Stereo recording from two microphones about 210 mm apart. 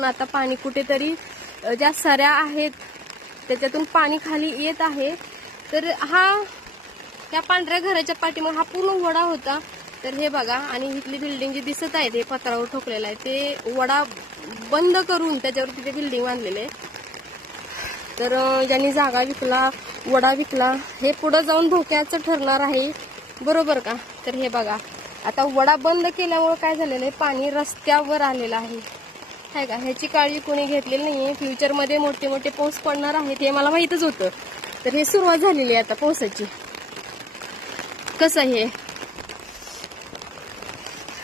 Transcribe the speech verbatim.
आता पाणी कुठेतरी ज्या सऱ्या आहेत त्याच्यातून पाणी खाली येत आहे. तर हा त्या पांढऱ्या घराच्या पाठीमागे हा पूर्ण वडा होता. तर हे बघा, आणि इथली बिल्डिंग जी दिसत आहे ते पत्रावर ठोकलेलं आहे ते वडा बंद करून त्याच्यावर तिथे बिल्डिंग बांधलेले आहे. तर ज्यांनी जागा विकला, वडा विकला, हे पुढे जाऊन धोक्याचं ठरणार आहे, बरोबर का. तर हे बघा, आता वडा बंद केल्यामुळे काय झालेलं आहे, पाणी रस्त्यावर आलेलं आहे, आहे का. ह्याची काळजी कोणी घेतलेली नाहीये. फ्युचरमध्ये मोठे मोठे पाऊस पडणार आहेत हे मला माहीतच होतं. तर हे सुरुवात झालेली आहे आता पावसाची. कसं हे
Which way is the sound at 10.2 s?
5° right (ahead or behind).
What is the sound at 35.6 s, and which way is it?
Speech, 15° right (ahead or behind).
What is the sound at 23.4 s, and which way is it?
Speech, 5° right (ahead or behind).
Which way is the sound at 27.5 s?
Centre (ahead or behind).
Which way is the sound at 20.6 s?
15° right (ahead or behind).